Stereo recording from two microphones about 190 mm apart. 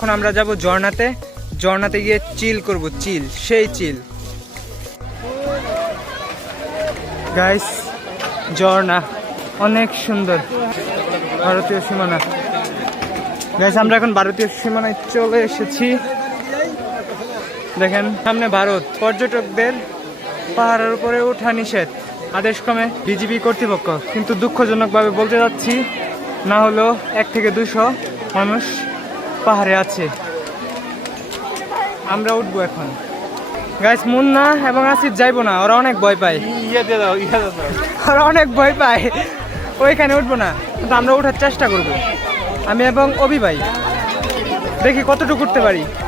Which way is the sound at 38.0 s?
15° left (ahead or behind).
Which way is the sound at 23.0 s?
Centre (ahead or behind).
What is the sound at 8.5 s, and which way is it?
A man's voice, 5° left (ahead or behind).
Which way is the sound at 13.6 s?
20° left (ahead or behind).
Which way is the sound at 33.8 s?
5° left (ahead or behind).